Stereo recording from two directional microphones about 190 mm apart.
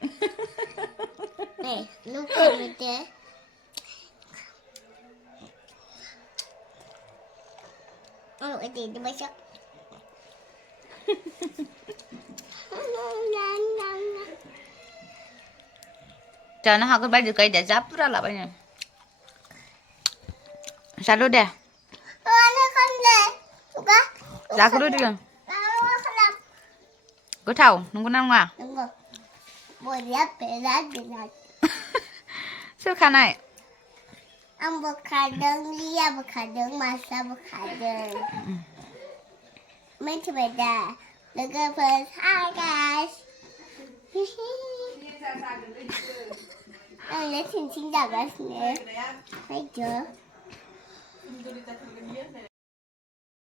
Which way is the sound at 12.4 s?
25° right (ahead or behind).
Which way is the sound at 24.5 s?
10° right (ahead or behind).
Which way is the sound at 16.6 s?
Centre (ahead or behind).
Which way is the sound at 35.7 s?
5° right (ahead or behind).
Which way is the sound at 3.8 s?
25° right (ahead or behind).